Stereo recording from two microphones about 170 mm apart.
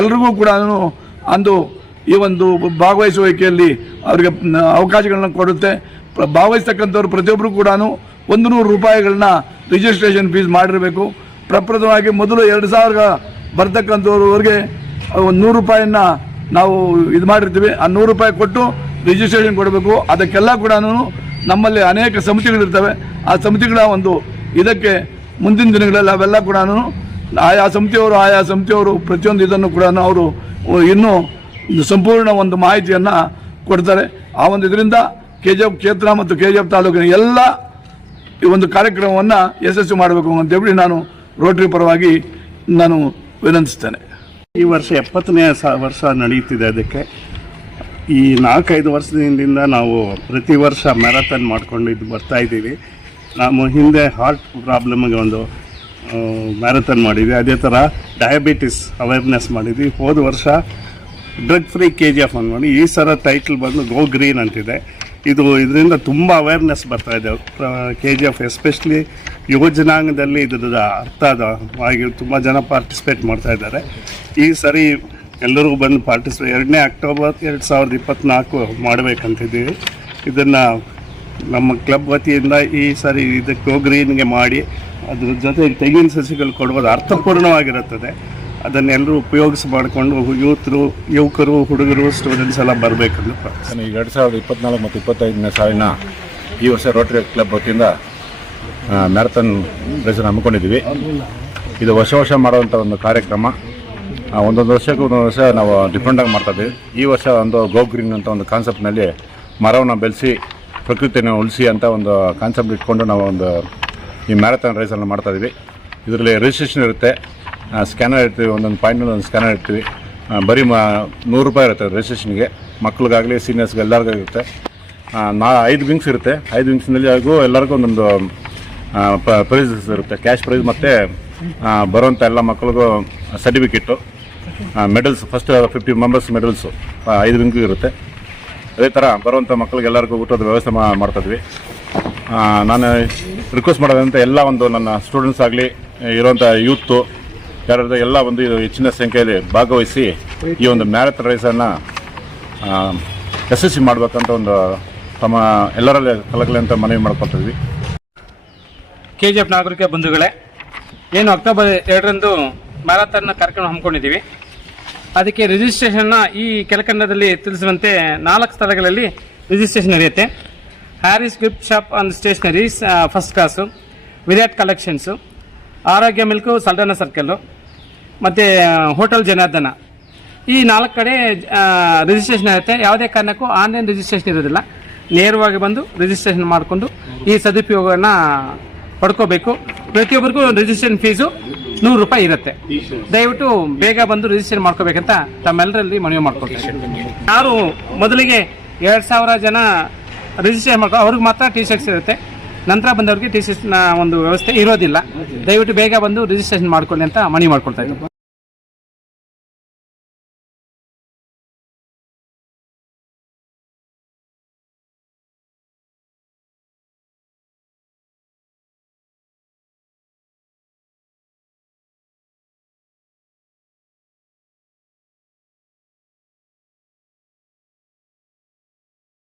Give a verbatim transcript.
ಎಲ್ಲರಿಗೂ ಕೂಡ ಅಂದು ಈ ಒಂದು ಭಾಗವಹಿಸುವಿಕೆಯಲ್ಲಿ ಅವರಿಗೆ ಅವಕಾಶಗಳನ್ನ ಕೊಡುತ್ತೆ. ಭಾಗವಹಿಸ್ತಕ್ಕಂಥವ್ರು ಪ್ರತಿಯೊಬ್ಬರು ಕೂಡ ಒಂದು ನೂರು ರೂಪಾಯಿಗಳನ್ನ ರಿಜಿಸ್ಟ್ರೇಷನ್ ಫೀಸ್ ಮಾಡಿರಬೇಕು. ಪ್ರಪ್ರಥಮವಾಗಿ ಮೊದಲು ಎರಡು ಸಾವಿರ ಬರ್ತಕ್ಕಂಥವ್ರವ್ರಿಗೆ ಒಂದು ನೂರು ರೂಪಾಯಿನ ನಾವು ಇದು ಮಾಡಿರ್ತೀವಿ. ಆ ನೂರು ರೂಪಾಯಿ ಕೊಟ್ಟು ರಿಜಿಸ್ಟ್ರೇಷನ್ ಕೊಡಬೇಕು. ಅದಕ್ಕೆಲ್ಲ ಕೂಡ ನಮ್ಮಲ್ಲಿ ಅನೇಕ ಸಮಿತಿಗಳಿರ್ತವೆ. ಆ ಸಮಿತಿಗಳ ಒಂದು ಇದಕ್ಕೆ ಮುಂದಿನ ದಿನಗಳಲ್ಲಿ ಅವೆಲ್ಲ ಕೂಡ ಆಯಾ ಸಮಿತಿಯವರು ಆಯಾ ಸಮಿತಿಯವರು ಪ್ರತಿಯೊಂದು ಇದನ್ನು ಕೂಡ ಅವರು ಇನ್ನೂ ಸಂಪೂರ್ಣ ಒಂದು ಮಾಹಿತಿಯನ್ನು ಕೊಡ್ತಾರೆ. ಆ ಒಂದು ಇದರಿಂದ ಕೆ ಜಿ ಎಫ್ ಕ್ಷೇತ್ರ ಮತ್ತು ಕೆ ಜಿ ಎಫ್ ತಾಲೂಕಿನ ಎಲ್ಲ ಈ ಒಂದು ಕಾರ್ಯಕ್ರಮವನ್ನು ಯಶಸ್ವಿ ಮಾಡಬೇಕು ಅಂತೇಳಿ ನಾನು ರೋಟರಿ ಪರವಾಗಿ ನಾನು ವಿನಂತಿಸ್ತೇನೆ. ಈ ವರ್ಷ ಎಪ್ಪತ್ತನೇ ವರ್ಷ ನಡೆಯುತ್ತಿದೆ. ಅದಕ್ಕೆ ಈ ನಾಲ್ಕೈದು ವರ್ಷದಿಂದ ನಾವು ಪ್ರತಿ ವರ್ಷ ಮ್ಯಾರಥಾನ್ ಮಾಡ್ಕೊಂಡು ಇದು ಬರ್ತಾಯಿದ್ದೀವಿ. ನಾವು ಹಿಂದೆ ಹಾರ್ಟ್ ಪ್ರಾಬ್ಲಮ್ಗೆ ಒಂದು ಮ್ಯಾರಥಾನ್ ಮಾಡಿದ್ವಿ. ಅದೇ ಥರ ಡಯಾಬಿಟಿಸ್ ಅವೇರ್ನೆಸ್ ಮಾಡಿದ್ವಿ. ಹೋದ ವರ್ಷ drug free K G F ಅಂದ್ಕೊಂಡು ಈ ಸಲ ಟೈಟಲ್ ಬಂದು ಗೋ ಗ್ರೀನ್ ಅಂತಿದೆ. ಇದು ಇದರಿಂದ ತುಂಬ ಅವೇರ್ನೆಸ್ ಬರ್ತಾಯಿದೆ ಕೆ ಜಿ ಎಫ್, ಎಸ್ಪೆಷಲಿ ಯುವ ಜನಾಂಗದಲ್ಲಿ ಇದ್ರದ ಅರ್ಥವಾಗಿ ತುಂಬ ಜನ ಪಾರ್ಟಿಸಿಪೇಟ್ ಮಾಡ್ತಾಯಿದ್ದಾರೆ. ಈ ಸರಿ ಎಲ್ಲರಿಗೂ ಬಂದು ಪಾರ್ಟಿಸಿಪೇಟ್ ಎರಡನೇ ಅಕ್ಟೋಬರ್ ಎರಡು ಸಾವಿರದ ಇಪ್ಪತ್ತ್ನಾಲ್ಕು ಮಾಡಬೇಕಂತಿದ್ದೀವಿ. ಇದನ್ನು ನಮ್ಮ ಕ್ಲಬ್ ವತಿಯಿಂದ ಈ ಸರಿ ಇದಕ್ಕೆ ಗೋ ಗ್ರೀನ್ಗೆ ಮಾಡಿ ಅದ್ರ ಜೊತೆಗೆ ತೆಂಗಿನ ಸಸಿಗಳು ಕೊಡುವುದು ಅರ್ಥಪೂರ್ಣವಾಗಿರುತ್ತದೆ. ಅದನ್ನೆಲ್ಲರೂ ಉಪಯೋಗಿಸಿ ಮಾಡಿಕೊಂಡು ಯೂತ್ರು ಯುವಕರು ಹುಡುಗರು ಸ್ಟೂಡೆಂಟ್ಸ್ ಎಲ್ಲ ಬರಬೇಕಂತ ಪ್ರಾರ್ಥನೆ. ಈಗ ಎರಡು ಸಾವಿರದ ಇಪ್ಪತ್ತ್ನಾಲ್ಕು ಮತ್ತು ಇಪ್ಪತ್ತೈದನೇ ಸಾಲಿನ ಈ ವರ್ಷ ರೋಟರಿ ಕ್ಲಬ್ ವತಿಯಿಂದ ಮ್ಯಾರಥಾನ್ ರೇಸನ್ನು ಹಮ್ಮಿಕೊಂಡಿದ್ದೀವಿ. ಇದು ವರ್ಷ ವರ್ಷ ಮಾಡುವಂಥ ಒಂದು ಕಾರ್ಯಕ್ರಮ. ಒಂದೊಂದು ವರ್ಷಕ್ಕೂ ಒಂದೊಂದು ವರ್ಷ ನಾವು ಡಿಫ್ರೆಂಟಾಗಿ ಮಾಡ್ತಾಯಿದ್ದೀವಿ. ಈ ವರ್ಷ ಒಂದು ಗೋ ಗ್ರೀನ್ ಅಂತ ಒಂದು ಕಾನ್ಸೆಪ್ಟ್ನಲ್ಲಿ ಮರವನ್ನು ಬೆಳೆಸಿ ಪ್ರಕೃತಿಯನ್ನು ಉಳಿಸಿ ಅಂತ ಒಂದು ಕಾನ್ಸೆಪ್ಟ್ ಇಟ್ಕೊಂಡು ನಾವು ಒಂದು ಈ ಮ್ಯಾರಥಾನ್ ರೇಸನ್ನು ಮಾಡ್ತಾಯಿದ್ದೀವಿ. ಇದರಲ್ಲಿ ರಿಜಿಸ್ಟ್ರೇಷನ್ ಇರುತ್ತೆ, ಸ್ಕ್ಯಾನರ್ ಇರ್ತೀವಿ, ಒಂದೊಂದು ಪಾಯಿಂಟ್ನಲ್ಲಿ ಒಂದು ಸ್ಕ್ಯಾನರ್ ಇರ್ತೀವಿ. ಬರೀ ಮ ನೂರು ರೂಪಾಯಿ ಇರುತ್ತೆ ರಿಜಿಸ್ಟ್ರೇಷನ್ಗೆ. ಮಕ್ಳಿಗಾಗಲಿ ಸೀನಿಯರ್ಸ್ಗೆ ಎಲ್ಲರಿಗೂ ಇರುತ್ತೆ. ನಾ ಐದು ವಿಂಗ್ಸ್ ಇರುತ್ತೆ. ಐದು ವಿಂಗ್ಸ್ನಲ್ಲಿ ಹಾಗೂ ಎಲ್ಲರಿಗೂ ಒಂದೊಂದು ಪ್ರೈಸಸ್ ಇರುತ್ತೆ, ಕ್ಯಾಶ್ ಪ್ರೈಸ್ ಮತ್ತು ಬರುವಂಥ ಎಲ್ಲ ಮಕ್ಕಳಿಗೂ certificate, medals, first fifty members medals ಐದು ವಿಂಗ್ಗೂ ಇರುತ್ತೆ. ಅದೇ ಥರ ಬರುವಂಥ ಮಕ್ಕಳಿಗೆ ಎಲ್ಲರಿಗೂ ಊಟದ ವ್ಯವಸ್ಥೆ ಮಾಡ್ತಾಯಿದ್ವಿ. ನಾನು ರಿಕ್ವೆಸ್ಟ್ ಮಾಡೋದಂತ ಎಲ್ಲ ಒಂದು ನನ್ನ ಸ್ಟೂಡೆಂಟ್ಸ್ ಆಗಲಿ ಇರುವಂಥ ಯೂತ್ತು ಯಾರಾದ್ರೂ ಎಲ್ಲ ಒಂದು ಹೆಚ್ಚಿನ ಸಂಖ್ಯೆಯಲ್ಲಿ ಭಾಗವಹಿಸಿ ಈ ಒಂದು ಮ್ಯಾರಥಾನ್ ರೇಸನ್ನು ಯಶಸ್ವಿ ಮಾಡಬೇಕಂತ ಒಂದು ತಮ್ಮ ಎಲ್ಲರಲ್ಲೇ ಕಲಕಲೆ ಅಂತ ಮನವಿ ಮಾಡ್ಕೊಳ್ತಿದ್ವಿ. ಕೆ ಜಿ ಎಫ್ ನಾಗರಿಕ ಬಂಧುಗಳೇ, ಏನು ಅಕ್ಟೋಬರ್ ಎರಡರಂದು ಮ್ಯಾರಥಾನ್ನ ಕಾರ್ಯಕ್ರಮ ಹಮ್ಮಿಕೊಂಡಿದ್ದೀವಿ. ಅದಕ್ಕೆ ರಿಜಿಸ್ಟ್ರೇಷನ್ನ ಈ ಕೆಳಕಂಡದಲ್ಲಿ ತಿಳಿಸುವಂತೆ ನಾಲ್ಕು ಸ್ಥಳಗಳಲ್ಲಿ ರಿಜಿಸ್ಟ್ರೇಷನ್ ನಡೆಯುತ್ತೆ. Harris gift shop and stationeries first class, Virat collections, ಆರೋಗ್ಯ ಮಿಲ್ಕು ಸಲ್ಡಾನ ಸರ್ಕಲ್ಲು ಮತ್ತು ಹೋಟೆಲ್ ಜನಾರ್ದನ, ಈ ನಾಲ್ಕು ಕಡೆ ರಿಜಿಸ್ಟ್ರೇಷನ್ ಆಗುತ್ತೆ. ಯಾವುದೇ ಕಾರಣಕ್ಕೂ ಆನ್ಲೈನ್ ರಿಜಿಸ್ಟ್ರೇಷನ್ ಇರೋದಿಲ್ಲ. ನೇರವಾಗಿ ಬಂದು ರಿಜಿಸ್ಟ್ರೇಷನ್ ಮಾಡಿಕೊಂಡು ಈ ಸದುಪಯೋಗವನ್ನು ಪಡ್ಕೋಬೇಕು. ಪ್ರತಿಯೊಬ್ಬರಿಗೂ ರಿಜಿಸ್ಟ್ರೇಷನ್ ಫೀಸು ನೂರು ರೂಪಾಯಿ ಇರುತ್ತೆ. ದಯವಿಟ್ಟು ಬೇಗ ಬಂದು ರಿಜಿಸ್ಟ್ರೇಷನ್ ಮಾಡ್ಕೋಬೇಕಂತ ತಮ್ಮೆಲ್ಲರಲ್ಲಿ ಮನವಿ ಮಾಡ್ಕೊಳ್ತೀವಿ. ಯಾರು ಮೊದಲಿಗೆ ಎರಡು ಸಾವಿರ ಜನ ರಿಜಿಸ್ಟ್ರೇಷನ್ ಮಾಡ್ಕೊ ಅವ್ರಿಗೆ ಮಾತ್ರ ಟಿ ಶರ್ಟ್ಸ್ ಇರುತ್ತೆ. ನಂತರ ಬಂದವ್ರಿಗೆ ಟಿ ಶರ್ಟ್ಸ್ನ ಒಂದು ವ್ಯವಸ್ಥೆ ಇರೋದಿಲ್ಲ. ದಯವಿಟ್ಟು ಬೇಗ ಬಂದು ರಿಜಿಸ್ಟ್ರೇಷನ್ ಮಾಡ್ಕೊಳ್ಳಿ ಅಂತ ಮನವಿ ಮಾಡ್ಕೊಳ್ತಾ ಇದ್ದೀವಿ.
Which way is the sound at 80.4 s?
10° right (ahead or behind).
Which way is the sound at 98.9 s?
15° right (ahead or behind).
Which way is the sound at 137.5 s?
5° right (ahead or behind).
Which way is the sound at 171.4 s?
20° right (ahead or behind).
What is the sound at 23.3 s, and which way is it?
A man's voice, 5° right (ahead or behind).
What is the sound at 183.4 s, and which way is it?
Speech, 15° right (ahead or behind).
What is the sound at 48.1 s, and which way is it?
A man's voice, 5° right (ahead or behind).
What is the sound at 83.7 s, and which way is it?
A man's voice, 5° right (ahead or behind).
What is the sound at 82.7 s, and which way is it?
Speech, 60° right (ahead or behind).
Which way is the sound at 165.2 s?
20° right (ahead or behind).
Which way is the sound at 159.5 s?
15° right (ahead or behind).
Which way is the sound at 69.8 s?
10° right (ahead or behind).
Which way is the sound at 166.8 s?
20° right (ahead or behind).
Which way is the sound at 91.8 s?
10° right (ahead or behind).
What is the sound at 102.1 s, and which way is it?
Speech, 5° right (ahead or behind).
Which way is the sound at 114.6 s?
Centre (ahead or behind).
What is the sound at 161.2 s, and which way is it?
Speech, 15° right (ahead or behind).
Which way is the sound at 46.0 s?
5° right (ahead or behind).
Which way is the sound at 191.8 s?
10° right (ahead or behind).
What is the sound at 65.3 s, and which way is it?
A man's voice, 10° right (ahead or behind).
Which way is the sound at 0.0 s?
5° right (ahead or behind).